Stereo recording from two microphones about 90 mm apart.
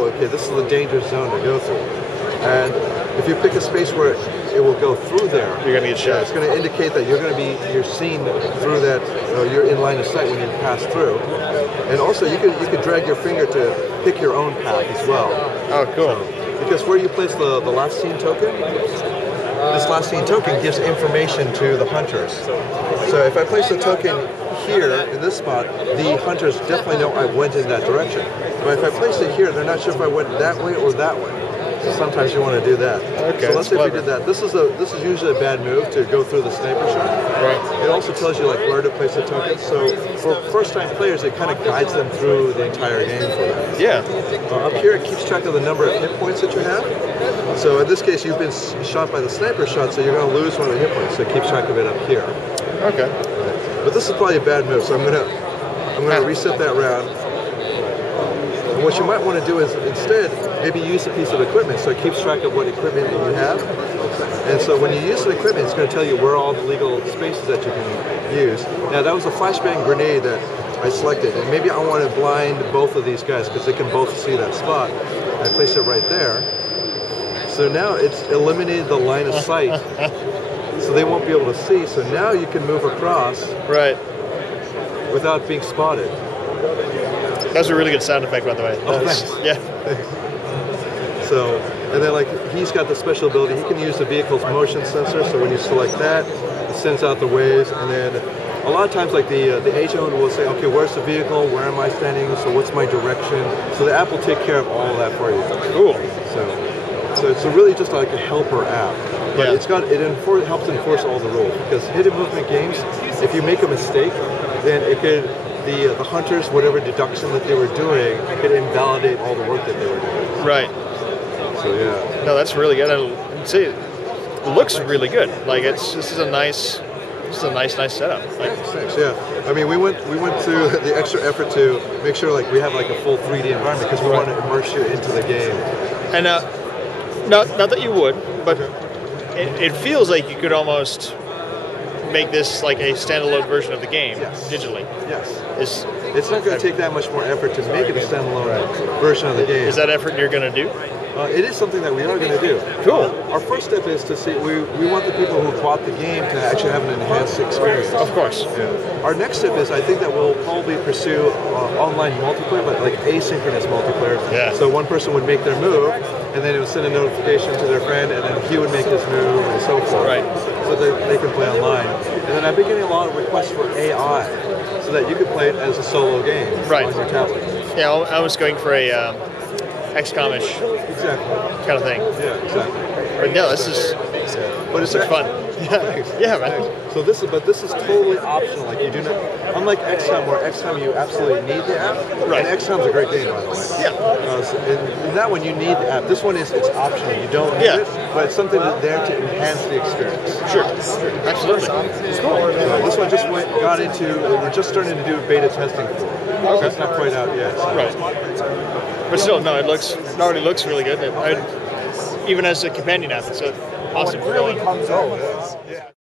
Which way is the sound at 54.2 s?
5° right (ahead or behind).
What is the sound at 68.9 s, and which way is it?
Speech, 10° right (ahead or behind).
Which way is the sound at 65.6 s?
10° right (ahead or behind).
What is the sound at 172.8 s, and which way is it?
Speech, 15° right (ahead or behind).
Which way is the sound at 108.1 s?
15° right (ahead or behind).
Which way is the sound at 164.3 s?
Centre (ahead or behind).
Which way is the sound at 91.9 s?
10° right (ahead or behind).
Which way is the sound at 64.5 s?
10° right (ahead or behind).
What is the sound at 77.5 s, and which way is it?
Speech, 5° right (ahead or behind).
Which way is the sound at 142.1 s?
Centre (ahead or behind).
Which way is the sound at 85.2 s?
10° right (ahead or behind).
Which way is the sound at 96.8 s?
15° right (ahead or behind).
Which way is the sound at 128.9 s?
10° right (ahead or behind).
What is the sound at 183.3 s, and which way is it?
Speech, centre (ahead or behind).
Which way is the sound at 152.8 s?
5° right (ahead or behind).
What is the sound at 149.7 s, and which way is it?
A man's voice, 5° left (ahead or behind).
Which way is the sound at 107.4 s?
15° right (ahead or behind).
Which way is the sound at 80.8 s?
10° right (ahead or behind).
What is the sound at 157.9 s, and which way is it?
A man's voice, 10° right (ahead or behind).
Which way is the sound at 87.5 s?
Centre (ahead or behind).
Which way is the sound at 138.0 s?
5° right (ahead or behind).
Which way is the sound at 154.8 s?
50° left (ahead or behind).